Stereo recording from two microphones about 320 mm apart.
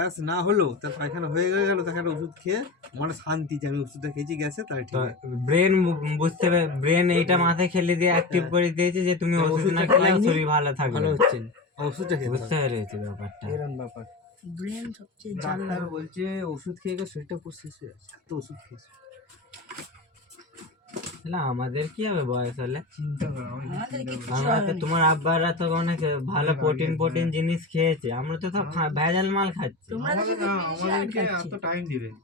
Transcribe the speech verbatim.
Gas না হলেও তার পায়খানা হয়ে গেল, তাকে একটা ওষুধ খেয়ে মনে শান্তি যে আমি ওষুধটা খেয়েছি গ্যাসে, তাই ঠিক আছে। ব্রেন বুঝতে পারে, ব্রেন এইটা মাথায় খেলে দিয়ে অ্যাক্টিভ করে দিয়েছে যে তুমি ওষুধ না খেলে শরীর ভালো থাকবে, ভালো হচ্ছে ওষুধটা খেয়ে, বুঝতে পেরেছি ব্যাপারটা এরকম ব্যাপার। ব্রেন সবচেয়ে ডাক্তার বলছে ওষুধ খেয়ে গেলে শরীরটা পুরো শেষ হয়ে যাচ্ছে, এত ওষুধ খেয়েছে। না আমাদের কি হবে বয়স হলে, চিন্তা করো আমাদের, তোমার আব্বারা তো অনেক ভালো প্রোটিন প্রোটিন জিনিস খেয়েছে, আমরা তো সব ভেজাল মাল খাচ্ছি। আমাদেরকে এত টাইম দিবে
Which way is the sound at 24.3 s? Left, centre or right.
Right.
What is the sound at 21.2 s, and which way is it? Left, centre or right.
Speech, centre.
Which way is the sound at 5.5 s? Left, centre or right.
Centre.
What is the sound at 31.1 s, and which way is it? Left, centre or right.
Speech, right.